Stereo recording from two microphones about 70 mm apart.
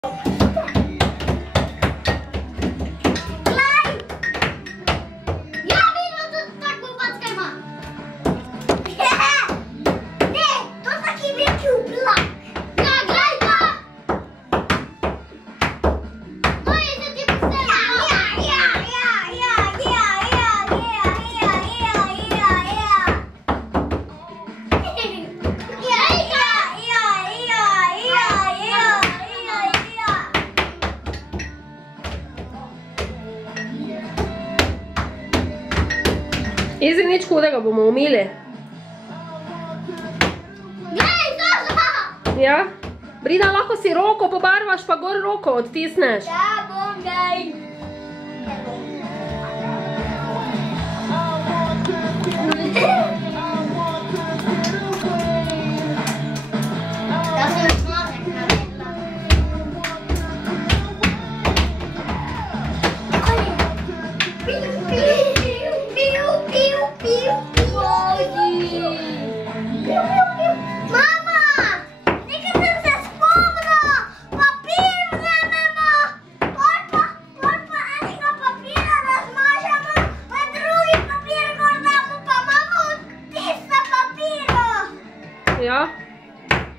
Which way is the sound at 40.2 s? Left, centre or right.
Centre.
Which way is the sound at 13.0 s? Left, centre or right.
Centre.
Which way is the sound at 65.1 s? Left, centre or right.
Left.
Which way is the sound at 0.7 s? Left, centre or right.
Centre.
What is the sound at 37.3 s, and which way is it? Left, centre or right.
A woman's voice, centre.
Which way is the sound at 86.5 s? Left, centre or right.
Centre.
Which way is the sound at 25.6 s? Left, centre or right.
Centre.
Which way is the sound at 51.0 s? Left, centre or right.
Centre.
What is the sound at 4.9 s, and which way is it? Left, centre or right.
Music, centre.